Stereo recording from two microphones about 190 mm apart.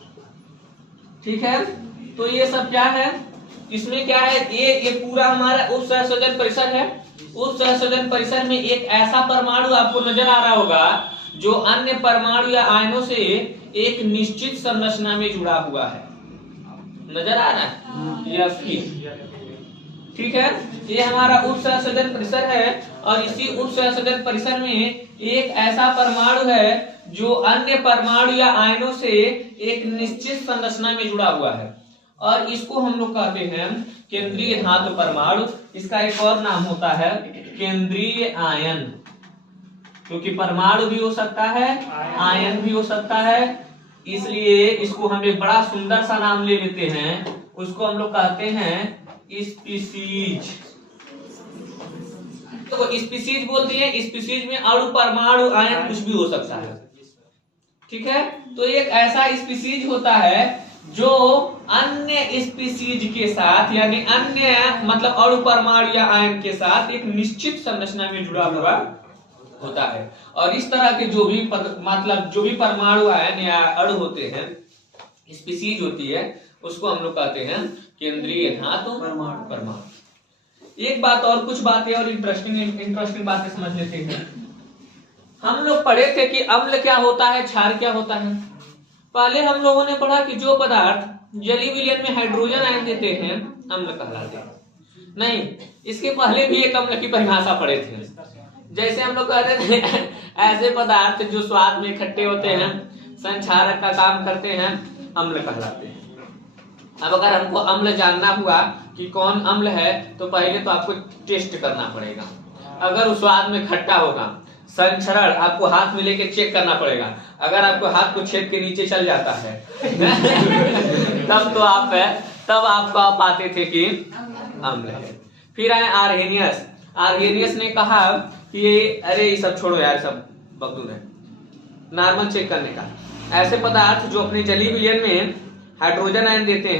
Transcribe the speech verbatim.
ठीक है, तो ये सब क्या है, इसमें क्या है, ये ये पूरा हमारा उप सहसंयोजन परिसर है। उप सहसंयोजन परिसर में एक ऐसा परमाणु आपको नजर आ रहा होगा जो अन्य परमाणु या आयनों से एक निश्चित संरचना में जुड़ा हुआ है, नजर आ रहा है, यह ठीक है। ये हमारा उप सहसंयोजन परिसर है और इसी उप सहसंयोजन परिसर में एक ऐसा परमाणु है जो अन्य परमाणु या आयनों से एक निश्चित संरचना में जुड़ा हुआ है और इसको हम लोग कहते हैं केंद्रीय धातु परमाणु। इसका एक और नाम होता है केंद्रीय आयन, क्योंकि परमाणु भी हो सकता है, आयन भी हो सकता है, इसलिए इसको हम एक बड़ा सुंदर सा नाम ले लेते हैं, उसको हम लोग कहते हैं स्पीसीज। तो स्पीसीज बोलते हैं, स्पीसीज में अणु परमाणु आयन कुछ भी हो सकता है, ठीक है। तो एक ऐसा स्पीसीज होता है जो अन्य स्पीसीज के साथ यानी अन्य मतलब अणु परमाणु या आयन के साथ एक निश्चित संरचना में जुड़ा हुआ होता है और इस तरह के जो भी मतलब जो भी परमाणु आयन या अणु होते हैं, स्पीसीज होती है, उसको हम लोग कहते हैं केंद्रीय धातु परमाणु परमाणु। एक बात और कुछ बातें और इंटरेस्टिंग इंटरेस्टिंग बातें समझ लेते हैं। हम लोग पढ़े थे कि अम्ल क्या होता है, क्षार क्या होता है। पहले हम लोगों ने पढ़ा कि जो पदार्थ जलीय विलयन में हाइड्रोजन आयन देते हैं अम्ल कहलाते हैं। नहीं, इसके पहले भी एक अम्ल की परिभाषा पढ़े थे। जैसे हम लोग कहते थे ऐसे पदार्थ जो स्वाद में इकट्ठे होते हैं, संक्षारक का काम करते हैं, अम्ल कहलाते हैं। अब अगर हमको अम्ल जानना हुआ कि कौन अम्ल है तो पहले तो आपको टेस्ट करना पड़ेगा। अगर उस स्वाद में खट्टा होगा, संचरण आपको हाथ में लेके चेक करना पड़ेगा। अगर आपको हाथ को छेद के नीचे चल जाता है तब तो आप तब आपको आप पाते थे कि अम्ल है। फिर आए आर्हेनियस। आर्हेनियस ने कहा कि अरे ये सब छोड़ो यार, सब बकदूद है, नॉर्मल चेक करने का। ऐसे पदार्थ जो अपने जलीय विलयन में हाइड्रोजन आयन देते हैं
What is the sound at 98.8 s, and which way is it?
A man's voice, 25° left (ahead or behind).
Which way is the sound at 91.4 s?
30° left (ahead or behind).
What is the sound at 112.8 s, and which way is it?
A man's voice, 20° left (ahead or behind).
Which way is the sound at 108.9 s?
20° left (ahead or behind).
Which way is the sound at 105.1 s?
20° left (ahead or behind).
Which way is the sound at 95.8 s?
30° left (ahead or behind).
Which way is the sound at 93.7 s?
30° left (ahead or behind).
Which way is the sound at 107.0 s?
25° left (ahead or behind).